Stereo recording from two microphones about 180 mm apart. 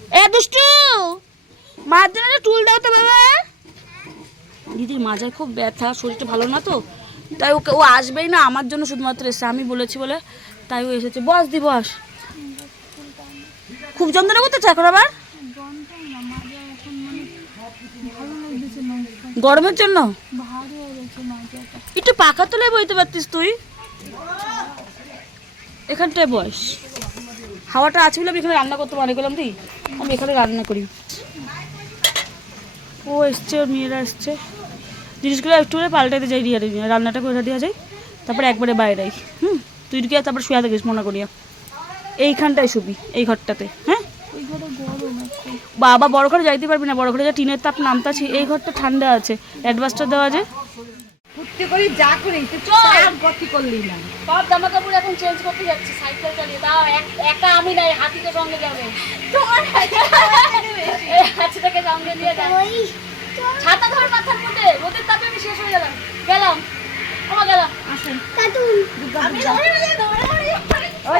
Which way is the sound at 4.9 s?
30° right (ahead or behind).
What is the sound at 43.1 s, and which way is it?
Speech, centre (ahead or behind).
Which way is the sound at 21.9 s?
25° right (ahead or behind).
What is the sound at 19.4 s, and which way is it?
A woman's voice, 20° right (ahead or behind).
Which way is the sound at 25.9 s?
25° right (ahead or behind).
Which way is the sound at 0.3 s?
40° right (ahead or behind).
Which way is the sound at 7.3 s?
15° right (ahead or behind).